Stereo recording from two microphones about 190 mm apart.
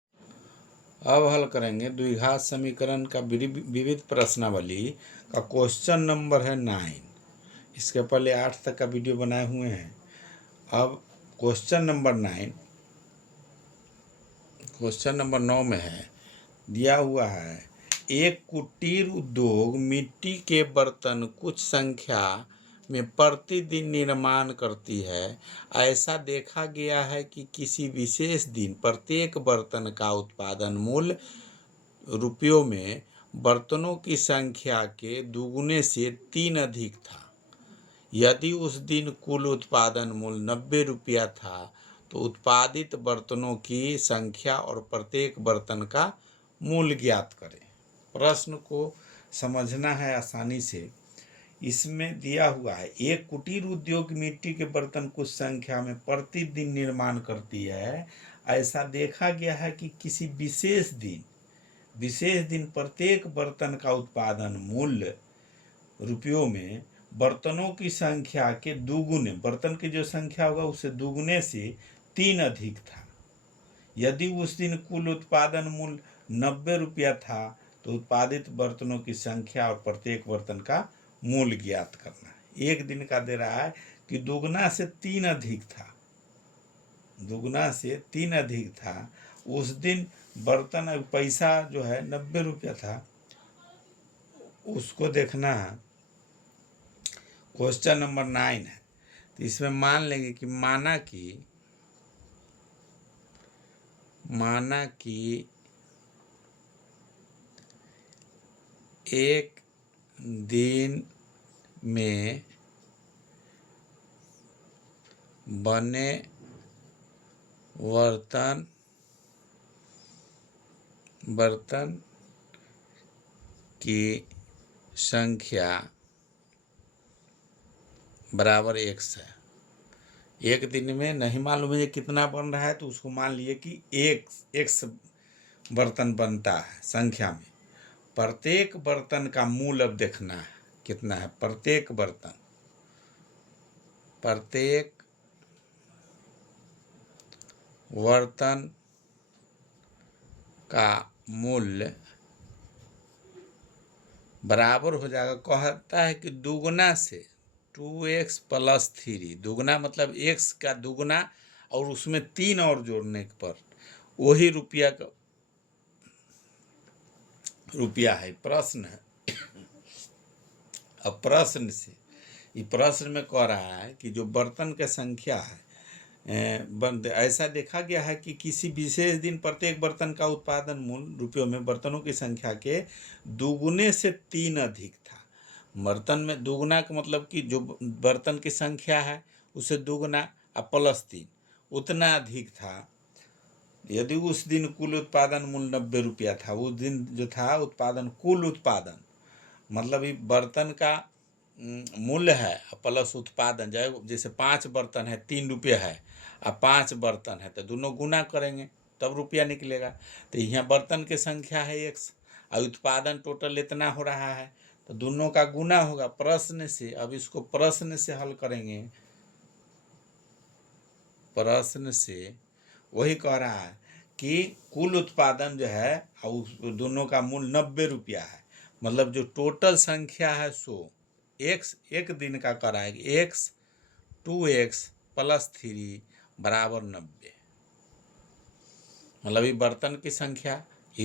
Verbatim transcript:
अब हल करेंगे द्विघात समीकरण का विविध प्रश्नावली का क्वेश्चन नंबर है नाइन। इसके पहले आठ तक का वीडियो बनाए हुए हैं। अब question number nine, question number नौ में है, दिया हुआ है एक कुटीर उद्योग मिट्टी के बर्तन कुछ संख्या में प्रतिदिन निर्माण करती है। ऐसा देखा गया है कि किसी विशेष दिन प्रत्येक बर्तन का उत्पादन मूल्य रुपयों में बर्तनों की संख्या के दुगुने से तीन अधिक था। यदि उस दिन कुल उत्पादन मूल्य नब्बे रुपया था तो उत्पादित बर्तनों की संख्या और प्रत्येक बर्तन का मूल्य ज्ञात करें। प्रश्न को समझना है आसानी से। इसमें दिया हुआ है एक कुटीर उद्योग मिट्टी के बर्तन कुछ संख्या में प्रतिदिन निर्माण करती है। ऐसा देखा गया है कि किसी विशेष दिन विशेष दिन प्रत्येक बर्तन का उत्पादन मूल्य रुपयों में बर्तनों की संख्या के दुगुने, बर्तन की जो संख्या होगा उससे दुगुने से तीन अधिक था। यदि उस दिन कुल उत्पादन मूल्य नब्बे रुपया था तो उत्पादित बर्तनों की संख्या और प्रत्येक बर्तन का मूल्य ज्ञात करना है। एक दिन का दे रहा है कि दुगना से तीन अधिक था, दुगना से तीन अधिक था। उस दिन बर्तन पैसा जो है नब्बे रुपया था, उसको देखना है। क्वेश्चन नंबर नाइन है, तो इसमें मान लेंगे कि माना कि माना कि एक दिन में बने बर्तन बर्तन की संख्या बराबर एक्स है। एक दिन में नहीं मालूम है कितना बन रहा है, तो उसको मान लिए कि एक एक्स बर्तन बनता है संख्या में। प्रत्येक बर्तन का मूल्य अब देखना है कितना है। प्रत्येक बर्तन प्रत्येक बर्तन का मूल्य बराबर हो जाएगा, कहता है कि दुगुना से टू एक्स प्लस थ्री। दुगुना मतलब एक्स का दुगुना और उसमें तीन और जोड़ने पर वही रुपया का रुपया है। प्रश्न है, अब प्रश्न से ये प्रश्न में कह रहा है कि जो बर्तन की संख्या है बंद, ऐसा देखा गया है कि किसी विशेष दिन प्रत्येक बर्तन का उत्पादन मूल्य रुपयों में बर्तनों की संख्या के दुगुने से तीन अधिक था। बर्तन में दुगुना का मतलब कि जो बर्तन की संख्या है उसे दुगुना और प्लस तीन उतना अधिक था। यदि उस दिन कुल उत्पादन मूल्य नब्बे रुपया था, उस दिन जो था उत्पादन कुल उत्पादन मतलब ये बर्तन का मूल्य है प्लस उत्पादन, जैसे पाँच बर्तन है तीन रुपये है और पाँच बर्तन है तो दोनों गुना करेंगे तब रुपया निकलेगा। तो यहाँ बर्तन की संख्या है एक्स और उत्पादन टोटल इतना हो रहा है तो दोनों का गुना होगा प्रश्न से। अब इसको प्रश्न से हल करेंगे। प्रश्न से वही कह रहा है कि कुल उत्पादन जो है और दोनों का मूल्य नब्बे रुपया है, मतलब जो टोटल संख्या है सो एक्स एक दिन का कराएगा x to x plus three बराबर नब्बे। मतलब ये बर्तन की संख्या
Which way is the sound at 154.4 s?
55° left (ahead or behind).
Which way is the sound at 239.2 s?
45° left (ahead or behind).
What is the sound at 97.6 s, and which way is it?
Speech, 45° left (ahead or behind).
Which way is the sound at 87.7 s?
50° left (ahead or behind).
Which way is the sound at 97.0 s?
40° left (ahead or behind).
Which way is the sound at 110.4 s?
60° left (ahead or behind).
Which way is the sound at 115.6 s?
60° left (ahead or behind).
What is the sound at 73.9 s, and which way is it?
Speech, 55° left (ahead or behind).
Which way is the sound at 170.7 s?
45° left (ahead or behind).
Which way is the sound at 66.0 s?
55° left (ahead or behind).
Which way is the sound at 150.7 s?
60° left (ahead or behind).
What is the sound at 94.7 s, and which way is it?
Speech, 50° left (ahead or behind).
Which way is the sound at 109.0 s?
60° left (ahead or behind).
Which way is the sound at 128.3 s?
65° left (ahead or behind).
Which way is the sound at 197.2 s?
45° left (ahead or behind).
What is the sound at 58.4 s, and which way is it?
Speech, 55° left (ahead or behind).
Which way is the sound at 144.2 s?
55° left (ahead or behind).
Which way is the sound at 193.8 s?
45° left (ahead or behind).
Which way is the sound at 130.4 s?
45° left (ahead or behind).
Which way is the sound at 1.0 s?
45° left (ahead or behind).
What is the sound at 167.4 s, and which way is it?
Speech, 55° left (ahead or behind).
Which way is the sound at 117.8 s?
60° left (ahead or behind).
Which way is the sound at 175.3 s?
35° left (ahead or behind).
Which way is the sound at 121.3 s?
60° left (ahead or behind).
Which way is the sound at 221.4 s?
55° left (ahead or behind).